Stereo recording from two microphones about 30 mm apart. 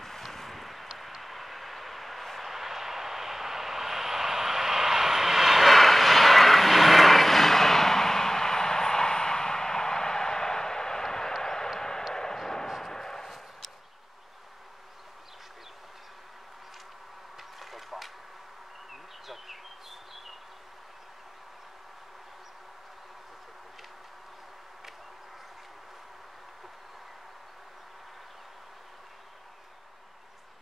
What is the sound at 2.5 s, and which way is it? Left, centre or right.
Vehicle, centre.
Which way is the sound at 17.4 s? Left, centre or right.
Centre.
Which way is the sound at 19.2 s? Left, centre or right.
Centre.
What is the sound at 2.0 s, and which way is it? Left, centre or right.
Vehicle, centre.